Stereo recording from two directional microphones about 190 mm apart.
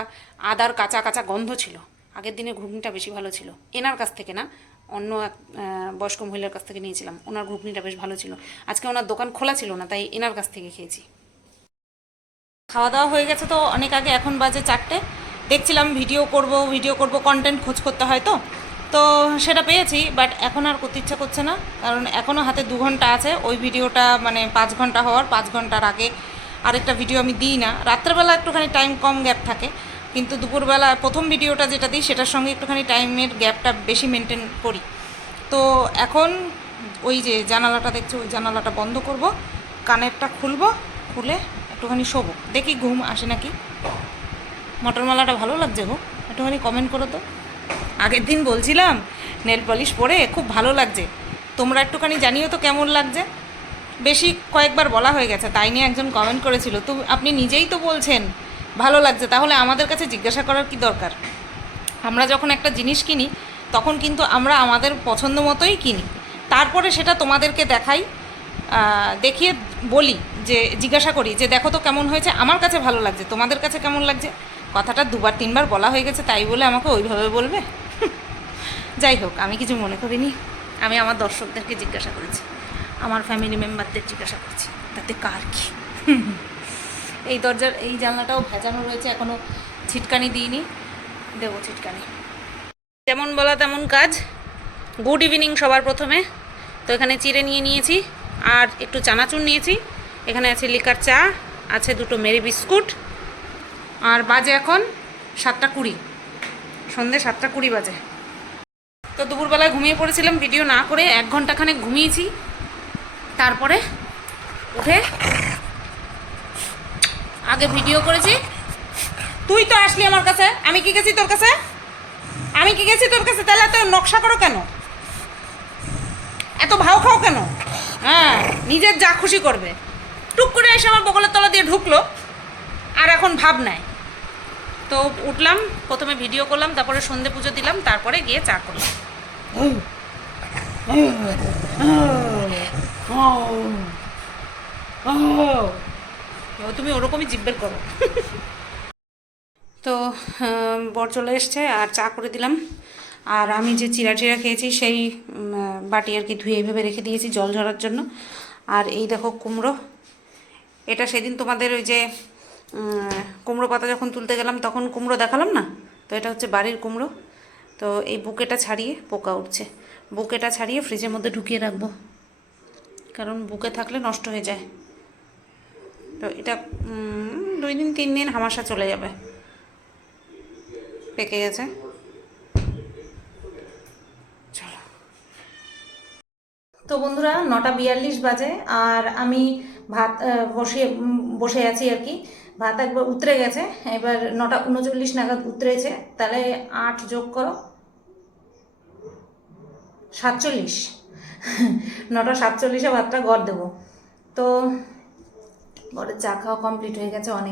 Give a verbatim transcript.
আদার কাঁচা কাঁচা গন্ধ ছিল। আগের দিনে ঘুগনিটা বেশি ভালো ছিল, এনার কাছ থেকে না, অন্য এক বয়স্ক মহিলার কাছ থেকে নিয়েছিলাম, ওনার ঘুগনিটা বেশ ভালো ছিল। আজকে ওনার দোকান খোলা ছিল না, তাই এনার কাছ থেকে খেয়েছি। খাওয়া দাওয়া হয়ে গেছে তো অনেক আগে, এখন বাজে চারটে। দেখছিলাম ভিডিও করব ভিডিও করব কন্টেন্ট খোঁজ করতে হয় তো তো সেটা পেয়েছি, বাট এখন আর করতে ইচ্ছা করছে না, কারণ এখনও হাতে দু ঘন্টা আছে। ওই ভিডিওটা মানে পাঁচ ঘন্টা হওয়ার পাঁচ ঘন্টার আগে আরেকটা ভিডিও আমি দিই না। রাত্রেবেলা একটুখানি টাইম কম গ্যাপ থাকে, কিন্তু দুপুরবেলা প্রথম ভিডিওটা যেটা দিই সেটার সঙ্গে একটুখানি টাইমের গ্যাপটা বেশি মেনটেন করি। তো এখন ওই যে জানালাটা দেখছো, ওই জানালাটা বন্ধ করব, কানেরটা খুলবো, খুলে একটুখানি শোবো, দেখি ঘুম আসে নাকি। মটরমালাটা ভালো লাগছে গো, একটুখানি কমেন্ট করো তো। আগের দিন বলছিলাম নেল পলিশ পরে খুব ভালো লাগছে, তোমরা একটুখানি জানিও তো কেমন লাগছে। বেশি কয়েকবার বলা হয়ে গেছে, তাই নিয়ে একজন কমেন্ট করেছিল, তো আপনি নিজেই তো বলছেন ভালো লাগছে, তাহলে আমাদের কাছে জিজ্ঞাসা করার কি দরকার? আমরা যখন একটা জিনিস কিনি তখন কিন্তু আমরা আমাদের পছন্দ মতোই কিনি, তারপরে সেটা তোমাদেরকে দেখাই, দেখিয়ে বলি, যে জিজ্ঞাসা করি যে দেখো তো কেমন হয়েছে, আমার কাছে ভালো লাগছে, তোমাদের কাছে কেমন লাগছে। কথাটা দুবার তিনবার বলা হয়ে গেছে, তাই বলে আমাকে ওইভাবে বলবে? যাই হোক, আমি কিছু মনে করিনি, আমি আমার দর্শকদেরকে জিজ্ঞাসা করেছি, আমার ফ্যামিলি মেম্বারদের জিজ্ঞাসা করছি, তাতে কার কি। এই দরজার এই জানলাটাও ভেজানো রয়েছে, এখনও ছিটকানি দিইনি, দেবো ছিটকানি। যেমন বলা তেমন কাজ। গুড ইভিনিং সবার প্রথমে। তো এখানে চিড়ে নিয়ে নিয়েছি, আর একটু চানাচুর নিয়েছি, এখানে আছে লিকার চা, আছে দুটো মেরি বিস্কুট, আর বাজে এখন সাতটা কুড়ি, সন্ধ্যে সাতটা কুড়ি বাজে। তো দুপুরবেলায় ঘুমিয়ে পড়েছিলাম, ভিডিও না করে এক ঘন্টাখানেক ঘুমিয়েছি, তারপরে উঠে আগে ভিডিও করেছি। তুই তো আসলি আমার কাছে, আমি কি গেছি তোর কাছে? আমি কি গেছি তোর কাছে? তাহলে এত নকশা করো কেন, এত ভাও খাও কেন? হ্যাঁ, নিজের যা খুশি করবে। টুক করে এসে আমার বগলের তলা দিয়ে ঢুকলো, আর এখন ভাব নেয়। তো উঠলাম, প্রথমে ভিডিও করলাম, তারপরে সন্ধে পুজো দিলাম, তারপরে গিয়ে চা করলাম। তুমি ওরকমই জিব্বের করো। তো বর চলে এসছে, আর চা করে দিলাম। আর আমি যে চিরা চিরা খেয়েছি সেই বাটি আর কি ধুয়ে এইভাবে রেখে দিয়েছি জল ঝরার জন্য। আর এই দেখো কুমড়ো, এটা সেদিন তোমাদের ওই যে কুমড়ো পাতা যখন তুলতে গেলাম তখন কুমড়ো দেখালাম না, তো এটা হচ্ছে বাড়ির কুমড়ো। তো এই বুকেটা ছাড়িয়ে, পোকা উঠছে, বুকেটা ছাড়িয়ে ফ্রিজের মধ্যে ঢুকিয়ে রাখবো, কারণ বুকে থাকলে নষ্ট হয়ে যায়। তো এটা দুই দিন তিন দিন হামাশা চলে যাবে, পেকে গেছে। চলো। তো বন্ধুরা, নটা বিয়াল্লিশ বাজে, আর আমি ভাত বসে বসে আছি আর কি। ভাত একবার উতরে গেছে, এবার নটা উনচল্লিশ নাগাদ উতরেছে, তাহলে আট যোগ করো, সাতচল্লিশ। নটা সাতচল্লিশে ভাতটা গড় দেবো। তো বড় চা খাওয়া কমপ্লিট হয়ে গেছে অনেক।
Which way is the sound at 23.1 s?
Centre (ahead or behind).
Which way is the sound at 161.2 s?
5° left (ahead or behind).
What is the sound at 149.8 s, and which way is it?
A woman's voice, centre (ahead or behind).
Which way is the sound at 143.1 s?
5° left (ahead or behind).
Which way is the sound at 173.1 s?
10° left (ahead or behind).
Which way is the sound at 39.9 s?
10° left (ahead or behind).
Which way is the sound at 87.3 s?
5° right (ahead or behind).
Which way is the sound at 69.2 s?
Centre (ahead or behind).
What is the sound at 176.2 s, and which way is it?
A woman's voice, 5° left (ahead or behind).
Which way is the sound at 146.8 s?
Centre (ahead or behind).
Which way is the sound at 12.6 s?
Centre (ahead or behind).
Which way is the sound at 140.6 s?
5° left (ahead or behind).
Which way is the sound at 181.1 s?
5° left (ahead or behind).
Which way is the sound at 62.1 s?
Centre (ahead or behind).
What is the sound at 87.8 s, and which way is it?
A woman's voice, 15° right (ahead or behind).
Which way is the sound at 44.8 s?
Centre (ahead or behind).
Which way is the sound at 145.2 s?
Centre (ahead or behind).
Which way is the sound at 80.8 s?
Centre (ahead or behind).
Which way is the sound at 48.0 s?
5° left (ahead or behind).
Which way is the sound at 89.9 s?
Centre (ahead or behind).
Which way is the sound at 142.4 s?
15° left (ahead or behind).